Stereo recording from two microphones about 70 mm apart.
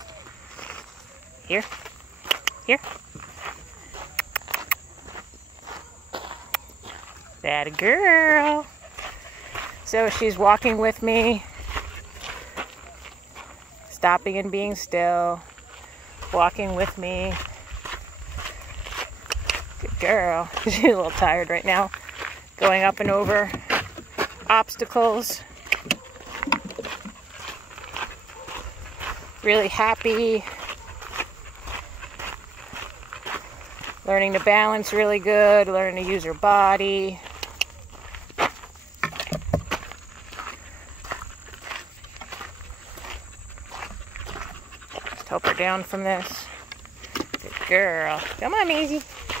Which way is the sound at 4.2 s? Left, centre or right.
Centre.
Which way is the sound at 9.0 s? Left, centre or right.
Right.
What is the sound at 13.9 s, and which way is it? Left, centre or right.
Speech, left.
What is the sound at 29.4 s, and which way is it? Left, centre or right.
Speech, left.